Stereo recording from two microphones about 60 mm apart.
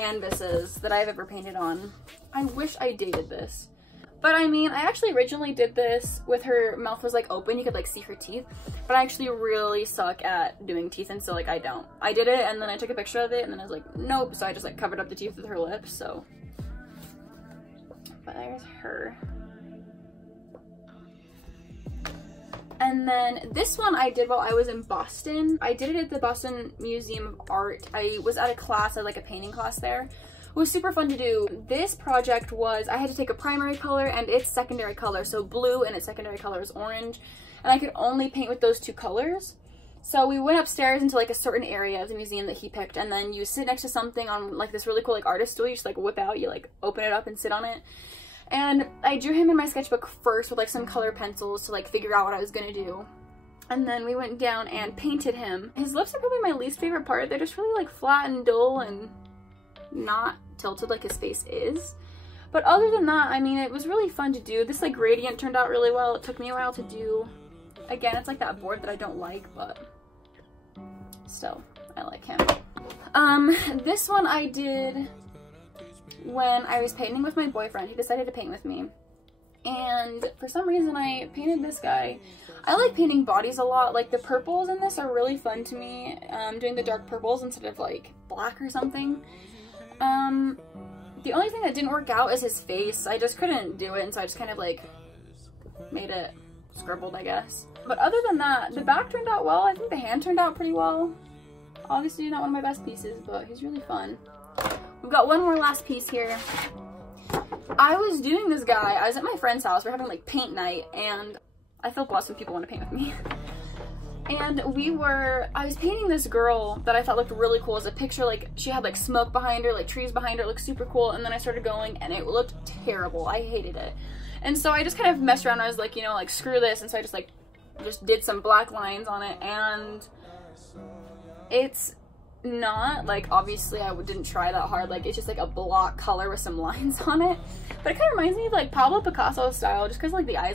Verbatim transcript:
canvases that I've ever painted on. I wish I dated this. But I mean, I actually originally did this with her mouth was like open, you could like see her teeth, but I actually really suck at doing teeth, and so like I don't. I did it and then I took a picture of it and then I was like, nope, so I just like covered up the teeth with her lips, so. But there's her. And then this one I did while I was in Boston. I did it at the Boston Museum of Art. I was at a class, at like a painting class there. It was super fun to do. This project was, I had to take a primary color and its secondary color, so blue, and its secondary color is orange, and I could only paint with those two colors. So we went upstairs into like a certain area of the museum that he picked, and then you sit next to something on like this really cool like artist stool. You just like whip out, you like open it up and sit on it. And I drew him in my sketchbook first with like some color pencils to like figure out what I was gonna do. And then we went down and painted him. His lips are probably my least favorite part. They're just really like flat and dull and not tilted like his face is. But other than that, I mean, it was really fun to do. This like gradient turned out really well. It took me a while to do. Again, it's like that board that I don't like, but still, I like him. Um, this one I did when I was painting with my boyfriend. He decided to paint with me. And for some reason I painted this guy. I like painting bodies a lot. Like the purples in this are really fun to me. Um, doing the dark purples instead of like black or something. Um, the only thing that didn't work out is his face. I just couldn't do it, and so I just kind of like made it scribbled, I guess. But other than that, the back turned out well. I think the hand turned out pretty well. Obviously not one of my best pieces, but he's really fun. We've got one more last piece here. I was doing this guy, I was at my friend's house, we're having like paint night, and I feel blessed when people want to paint with me. And we were, I was painting this girl that I thought looked really cool as a picture. Like she had like smoke behind her, like trees behind her, it looked super cool. And then I started going and it looked terrible. I hated it. And so I just kind of messed around. I was like, you know, like screw this. And so I just like, just did some black lines on it, and it's not like, obviously I didn't try that hard. Like it's just like a block color with some lines on it. But it kind of reminds me of like Pablo Picasso style, just because like the eyes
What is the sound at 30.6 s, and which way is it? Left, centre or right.
Speech, left.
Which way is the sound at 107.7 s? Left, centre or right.
Left.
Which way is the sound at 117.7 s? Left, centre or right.
Left.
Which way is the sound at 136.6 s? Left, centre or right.
Left.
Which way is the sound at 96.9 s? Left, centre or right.
Left.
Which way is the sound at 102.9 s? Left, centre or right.
Left.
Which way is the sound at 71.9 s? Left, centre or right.
Left.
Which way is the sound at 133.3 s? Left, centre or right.
Left.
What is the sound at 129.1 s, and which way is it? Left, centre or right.
A woman's voice, centre.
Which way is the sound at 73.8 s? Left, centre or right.
Left.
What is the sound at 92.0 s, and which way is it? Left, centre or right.
A woman's voice, left.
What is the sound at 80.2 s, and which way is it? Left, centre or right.
A woman's voice, left.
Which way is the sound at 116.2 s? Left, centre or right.
Centre.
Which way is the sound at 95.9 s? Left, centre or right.
Left.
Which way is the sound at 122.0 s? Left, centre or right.
Left.